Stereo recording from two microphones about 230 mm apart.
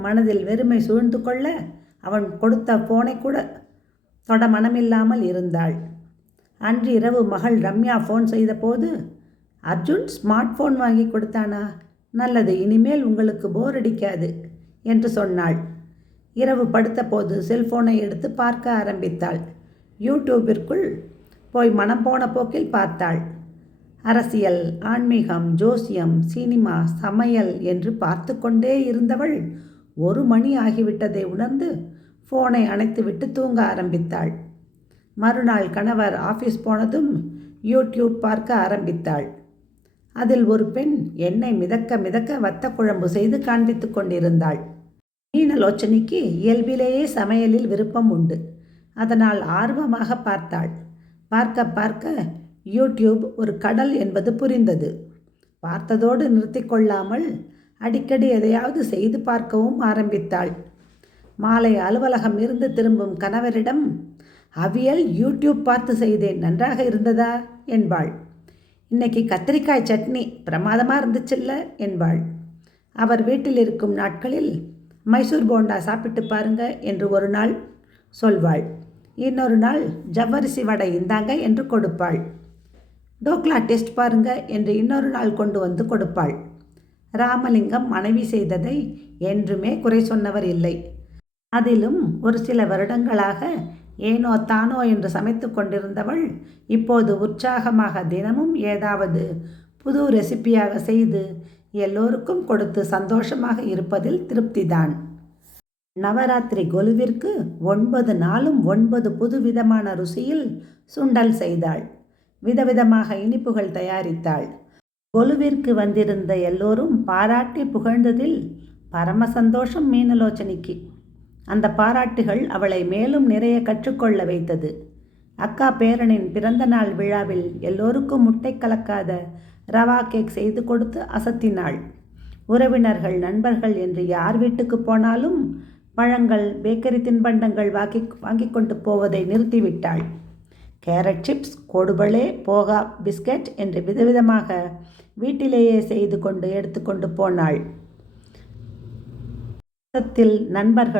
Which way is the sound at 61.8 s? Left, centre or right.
Centre.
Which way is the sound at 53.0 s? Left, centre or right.
Left.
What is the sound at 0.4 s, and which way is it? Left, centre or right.
Speech, centre.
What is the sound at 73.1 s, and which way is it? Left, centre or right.
A woman's voice, centre.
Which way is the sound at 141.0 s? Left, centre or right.
Centre.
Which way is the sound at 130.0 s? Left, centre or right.
Centre.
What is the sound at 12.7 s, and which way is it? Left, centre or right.
A woman's voice, left.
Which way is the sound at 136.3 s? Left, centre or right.
Centre.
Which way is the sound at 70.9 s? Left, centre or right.
Centre.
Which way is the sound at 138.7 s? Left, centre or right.
Centre.